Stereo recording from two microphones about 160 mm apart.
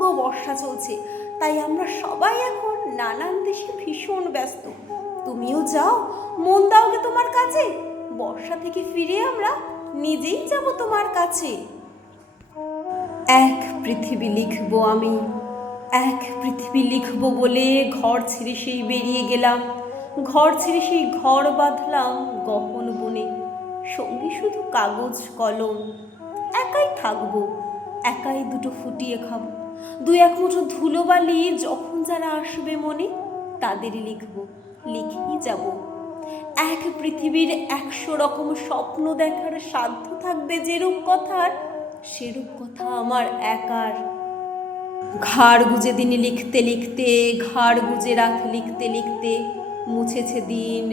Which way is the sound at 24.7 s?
10° left (ahead or behind).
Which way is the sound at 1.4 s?
15° left (ahead or behind).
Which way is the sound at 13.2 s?
15° left (ahead or behind).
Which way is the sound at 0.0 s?
10° left (ahead or behind).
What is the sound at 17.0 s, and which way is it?
A woman's voice, 10° left (ahead or behind).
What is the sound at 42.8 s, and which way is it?
A woman's voice, 5° left (ahead or behind).